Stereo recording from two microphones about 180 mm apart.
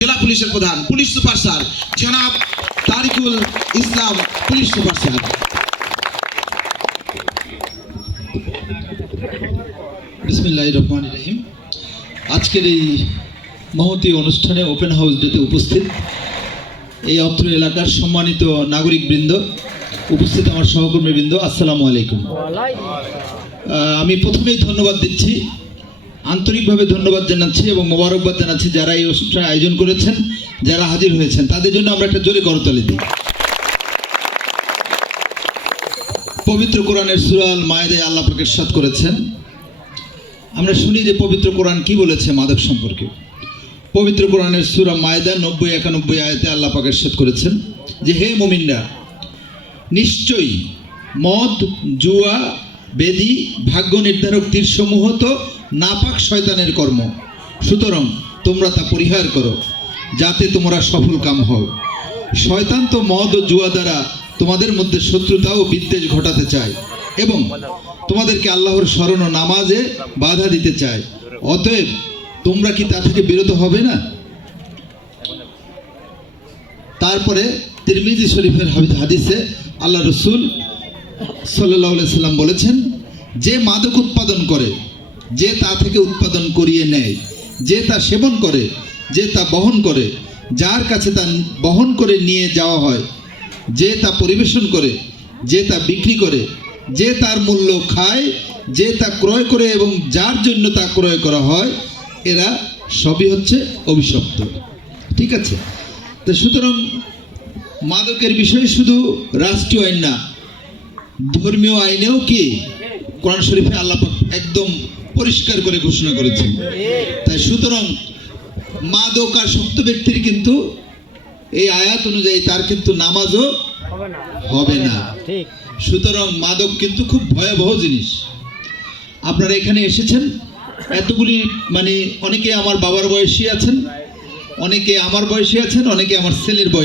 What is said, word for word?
জেলা পুলিশের প্রধান পুলিশ সুপার স্যার জনাব তারিকুল ইসলাম পুলিশ সুপার স্যার। বিসমিল্লাহির রহমানির রহিম। আজকের এই মহতী অনুষ্ঠানে ওপেন হাউস ডেতে উপস্থিত এই অত্র এলাকার সম্মানিত নাগরিকবৃন্দ, উপস্থিত আমার সহকর্মীবৃন্দ, আসসালামু আলাইকুম। আমি প্রথমেই ধন্যবাদ দিচ্ছি, আন্তরিকভাবে ধন্যবাদ জানাচ্ছি এবং মোবারকবাদ জানাচ্ছি যারা এই অনুষ্ঠানে আয়োজন করেছেন, যারা হাজির হয়েছেন, তাদের জন্য আমরা একটা জোরে করতালি দিই। পবিত্র কোরআনের সূরা আল মায়েদায় আল্লাহ পাক ইরশাদ করেছেন, আমরা শুনি যে পবিত্র কোরআন কি বলেছে মাদক সম্পর্কে। পবিত্র কোরআনের সূরা মায়েদা নব্বই একানব্বই আয়াতে আল্লাহ পাক ইরশাদ করেছেন যে হে মুমিনরা, নিশ্চয়ই মদ, জুয়া, বেদি, ভাগ্য নির্ধারক তীরসমূহ তো নাপাক শয়তানের কর্ম, সুতরাং তোমরা তা পরিহার করো যাতে তোমরা সফল কাম হও। শয়তান তো মদ ও জুয়া দ্বারা তোমাদের মধ্যে শত্রুতা ও বিদ্বেষ ঘটাতে চায় এবং তোমাদেরকে আল্লাহর স্মরণ ও নামাজে বাধা দিতে চায়। অতএব তোমরা কি তা থেকে বিরত হবে না? তারপরে তিরমিজি শরীফের হাদিসে আল্লাহ রসুল সাল্লাল্লাহু আলাইহি সাল্লাম বলেছেন, যে মাদক উৎপাদন করে, যে তা থেকে উৎপাদন করিয়ে নেয়, যে তা সেবন করে, যে তা বহন করে, যার কাছে তা বহন করে নিয়ে যাওয়া হয়, যে তা পরিবেশন করে, যে তা বিক্রি করে, যে তার মূল্য খায়, যে তা ক্রয় করে এবং যার জন্য তা ক্রয় করা হয়, এরা সবই হচ্ছে অভিশপ্ত। ঠিক আছে? তো সুতরাং মাদকের বিষয়ে শুধু রাষ্ট্রীয় আইন না, ধর্মীয় আইনেও কি কোরআন শরীফে আল্লাহ পাক একদম পরিষ্কার করে ঘোষণা করেছেন। তাই সুতরাং মাদক আর শক্ত ব্যক্তির কিন্তু এই আয়াত অনুযায়ী তার কিন্তু নামাজও হবে না। সুতরাং মাদক কিন্তু খুব ভয়াবহ জিনিস। আপনারা এখানে এসেছেন এতগুলি, মানে অনেকে আমার বাবার বয়সী আছেন, অনেকে আমার বয়সী আছেন, অনেকে আমার ছেলের বয়সী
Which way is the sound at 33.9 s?
35° left (ahead or behind).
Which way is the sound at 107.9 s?
90° left.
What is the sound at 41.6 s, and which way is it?
A man's voice, 90° left.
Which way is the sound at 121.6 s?
90° left.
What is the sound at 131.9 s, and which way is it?
A man's voice, 90° left.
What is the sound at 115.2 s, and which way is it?
A man's voice, 90° left.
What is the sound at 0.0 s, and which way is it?
Speech, 70° left (ahead or behind).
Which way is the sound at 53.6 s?
90° left.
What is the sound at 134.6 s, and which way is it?
A man's voice, 90° left.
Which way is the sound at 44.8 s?
40° right (ahead or behind).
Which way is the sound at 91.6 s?
90° left.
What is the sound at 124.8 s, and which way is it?
A man's voice, 45° left (ahead or behind).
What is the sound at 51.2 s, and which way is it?
A man's voice, 90° left.